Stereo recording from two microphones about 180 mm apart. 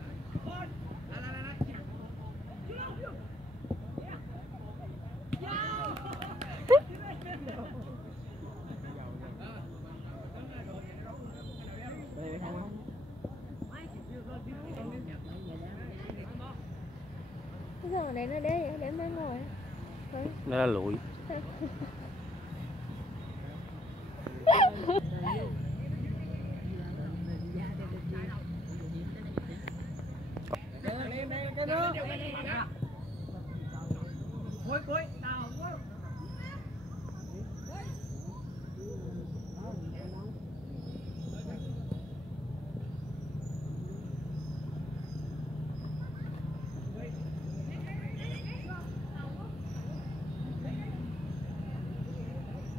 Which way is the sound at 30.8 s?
35° right (ahead or behind).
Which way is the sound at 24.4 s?
40° left (ahead or behind).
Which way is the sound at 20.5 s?
5° right (ahead or behind).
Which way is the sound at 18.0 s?
40° left (ahead or behind).